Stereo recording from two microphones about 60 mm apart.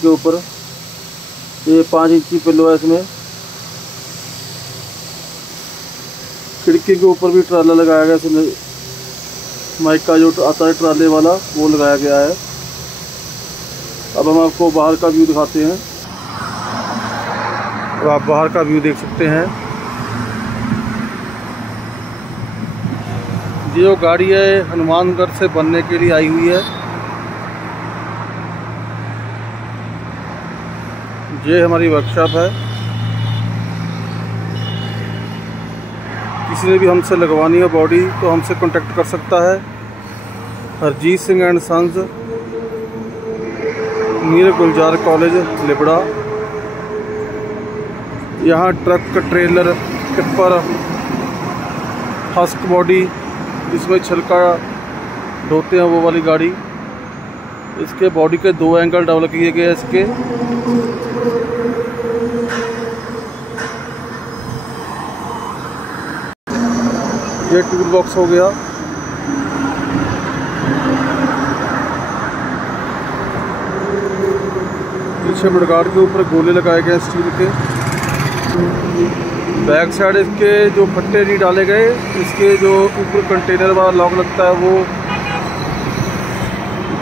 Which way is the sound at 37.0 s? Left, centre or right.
Centre.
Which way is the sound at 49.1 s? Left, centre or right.
Right.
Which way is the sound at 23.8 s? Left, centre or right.
Centre.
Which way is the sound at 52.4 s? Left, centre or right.
Centre.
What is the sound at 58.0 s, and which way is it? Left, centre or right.
Speech, centre.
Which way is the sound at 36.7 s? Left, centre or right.
Centre.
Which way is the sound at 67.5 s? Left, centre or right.
Left.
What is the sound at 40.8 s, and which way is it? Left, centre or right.
Speech, centre.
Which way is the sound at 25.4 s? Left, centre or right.
Centre.